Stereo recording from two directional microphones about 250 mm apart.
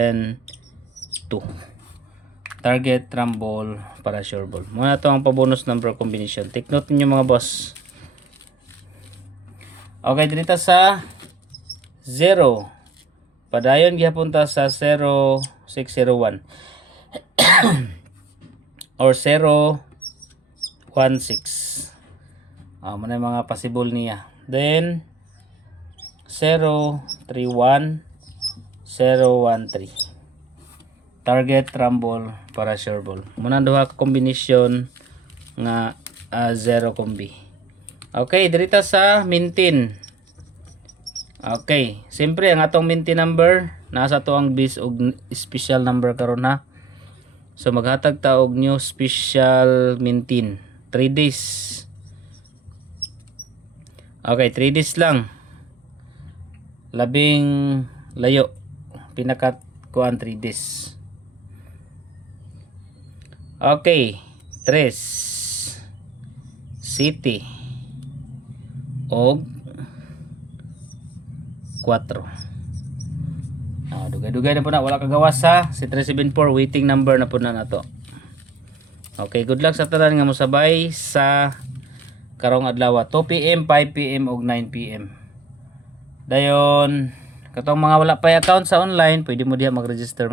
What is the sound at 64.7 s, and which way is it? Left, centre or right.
Snake, right.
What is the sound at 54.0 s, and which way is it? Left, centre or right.
Speech, right.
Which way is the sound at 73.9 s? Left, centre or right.
Centre.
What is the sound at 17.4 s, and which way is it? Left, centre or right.
Cough, right.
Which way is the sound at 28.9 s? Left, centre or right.
Right.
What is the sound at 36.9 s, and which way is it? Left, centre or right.
Speech, right.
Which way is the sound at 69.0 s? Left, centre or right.
Right.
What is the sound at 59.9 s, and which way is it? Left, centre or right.
Speech, centre.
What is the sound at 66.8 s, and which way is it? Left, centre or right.
Speech, right.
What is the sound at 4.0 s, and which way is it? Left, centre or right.
Speech, right.